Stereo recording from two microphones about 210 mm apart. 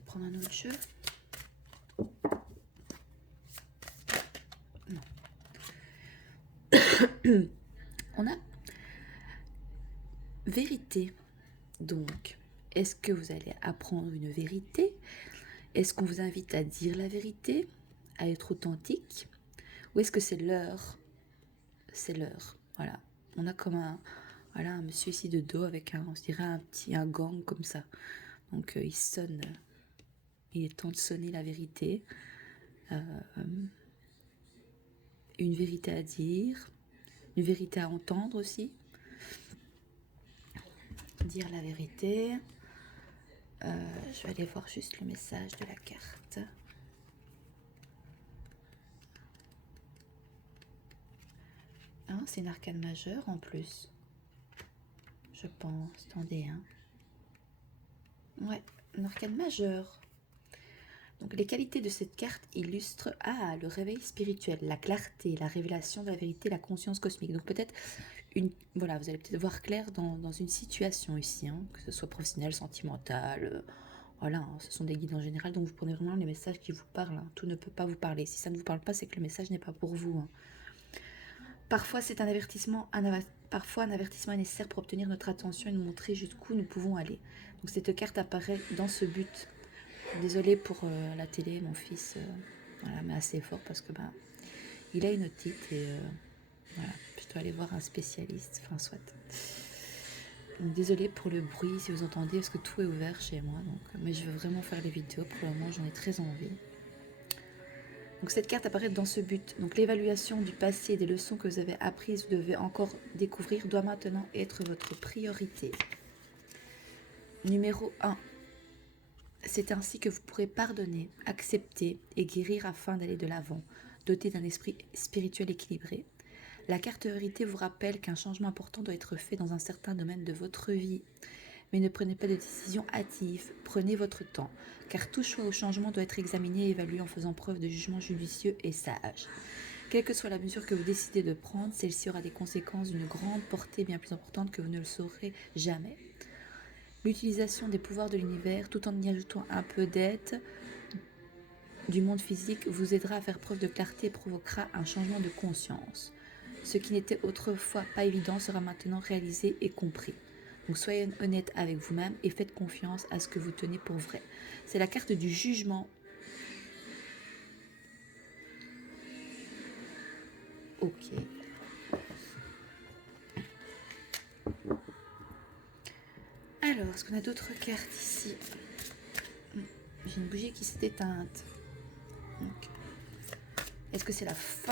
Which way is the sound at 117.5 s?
40° right (ahead or behind).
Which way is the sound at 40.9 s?
40° right (ahead or behind).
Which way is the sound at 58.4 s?
45° right (ahead or behind).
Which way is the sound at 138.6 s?
45° right (ahead or behind).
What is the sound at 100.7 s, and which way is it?
A woman's voice, 50° right (ahead or behind).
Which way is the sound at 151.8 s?
45° right (ahead or behind).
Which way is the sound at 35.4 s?
45° right (ahead or behind).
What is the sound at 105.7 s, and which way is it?
A woman's voice, 40° right (ahead or behind).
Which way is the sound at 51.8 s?
45° right (ahead or behind).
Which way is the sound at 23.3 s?
45° right (ahead or behind).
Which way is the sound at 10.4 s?
45° right (ahead or behind).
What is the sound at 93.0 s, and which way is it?
A woman's voice, 45° right (ahead or behind).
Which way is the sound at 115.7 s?
30° right (ahead or behind).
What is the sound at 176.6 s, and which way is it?
Speech, 45° right (ahead or behind).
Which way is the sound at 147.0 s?
45° right (ahead or behind).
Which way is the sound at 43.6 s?
40° right (ahead or behind).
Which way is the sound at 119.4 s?
40° right (ahead or behind).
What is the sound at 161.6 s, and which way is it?
Speech, 45° right (ahead or behind).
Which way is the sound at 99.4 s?
50° right (ahead or behind).